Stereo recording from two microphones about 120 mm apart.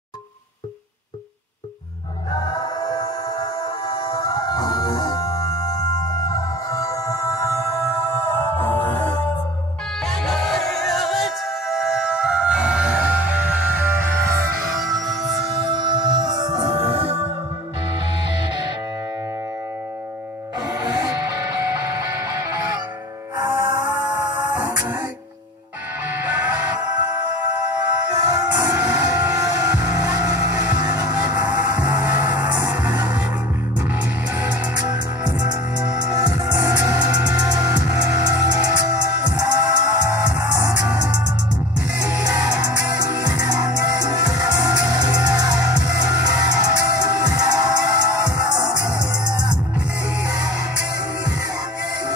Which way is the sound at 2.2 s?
35° left (ahead or behind).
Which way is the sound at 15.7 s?
40° right (ahead or behind).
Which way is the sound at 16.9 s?
50° right (ahead or behind).